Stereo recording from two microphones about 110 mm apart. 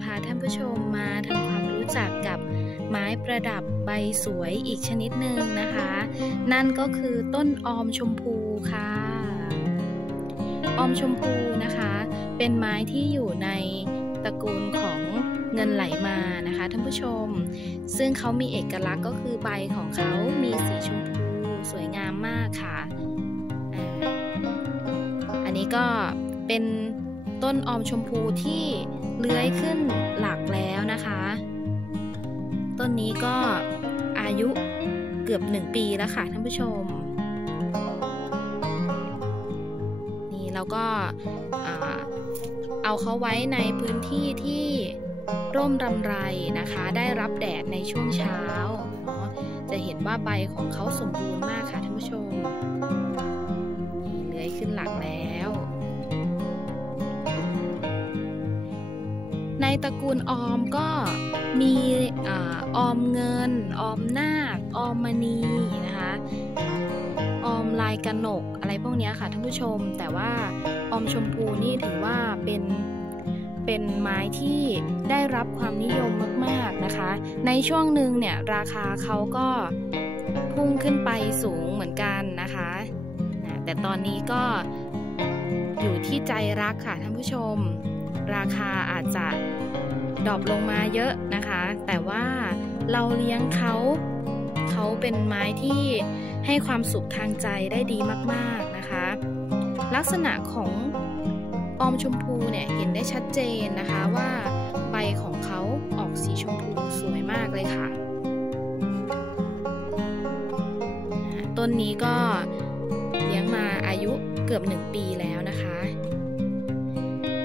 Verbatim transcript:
พาท่านผู้ชมมาทำความรู้จักกับไม้ประดับใบสวยอีกชนิดหนึ่งนะคะนั่นก็คือต้นออมชมพูค่ะออมชมพูนะคะเป็นไม้ที่อยู่ในตระกูลของเงินไหลมานะคะท่านผู้ชมซึ่งเขามีเอกลักษณ์ก็คือใบของเขามีสีชมพูสวยงามมากค่ะอันนี้ก็เป็นต้นออมชมพูที่เลื้อยขึ้นหลักแล้วนะคะต้นนี้ก็อายุเกือบหนึ่งปีแล้วค่ะท่านผู้ชมนี่เราก็เอาเขาไว้ในพื้นที่ที่ร่มรำไรนะคะได้รับแดดในช่วงเช้าเนาะจะเห็นว่าใบของเขาสมบูรณ์มากค่ะท่านผู้ชมนี่เลื้อยขึ้นหลักแล้วในตระกูลออมก็มีอ่าออมเงินออมนาคออมมณีนะคะออมลายกนกอะไรพวกนี้ค่ะท่านผู้ชมแต่ว่าออมชมพูนี่ถือว่าเป็นเป็นไม้ที่ได้รับความนิยมมากๆนะคะในช่วงหนึ่งเนี่ยราคาเขาก็พุ่งขึ้นไปสูงเหมือนกันนะคะแต่ตอนนี้ก็อยู่ที่ใจรักค่ะท่านผู้ชมราคาอาจจะดรอปลงมาเยอะนะคะแต่ว่าเราเลี้ยงเขาเขาเป็นไม้ที่ให้ความสุขทางใจได้ดีมากๆนะคะลักษณะของออมชมพูเนี่ยเห็นได้ชัดเจนนะคะว่าใบของเขาออกสีชมพูสวยมากเลยค่ะต้นนี้ก็เลี้ยงมาอายุเกือบหนึ่งปีแล้วนะคะ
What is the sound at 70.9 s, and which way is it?
Speech, 20° right (ahead or behind).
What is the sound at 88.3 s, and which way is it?
Speech, 5° left (ahead or behind).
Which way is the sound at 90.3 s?
15° left (ahead or behind).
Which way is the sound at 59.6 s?
5° right (ahead or behind).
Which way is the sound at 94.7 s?
5° left (ahead or behind).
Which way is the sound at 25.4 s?
5° right (ahead or behind).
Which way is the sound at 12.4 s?
5° right (ahead or behind).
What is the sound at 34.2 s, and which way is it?
Music, 10° left (ahead or behind).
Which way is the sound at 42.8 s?
5° right (ahead or behind).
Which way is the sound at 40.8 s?
Centre (ahead or behind).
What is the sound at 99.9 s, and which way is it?
Speech, 10° left (ahead or behind).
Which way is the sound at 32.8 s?
10° left (ahead or behind).